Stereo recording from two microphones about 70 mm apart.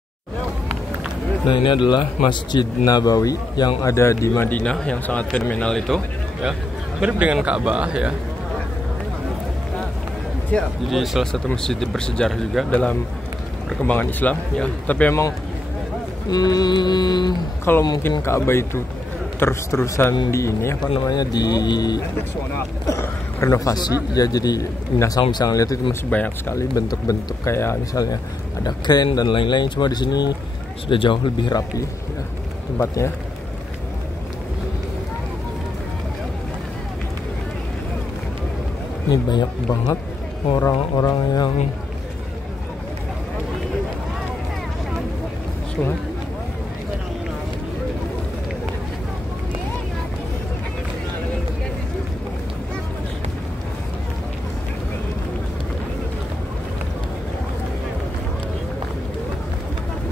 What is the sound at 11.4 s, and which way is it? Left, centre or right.
Speech, centre.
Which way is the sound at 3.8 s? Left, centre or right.
Left.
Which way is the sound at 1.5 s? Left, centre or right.
Left.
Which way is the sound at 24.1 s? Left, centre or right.
Left.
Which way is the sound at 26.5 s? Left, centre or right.
Left.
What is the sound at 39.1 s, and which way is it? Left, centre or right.
Speech, left.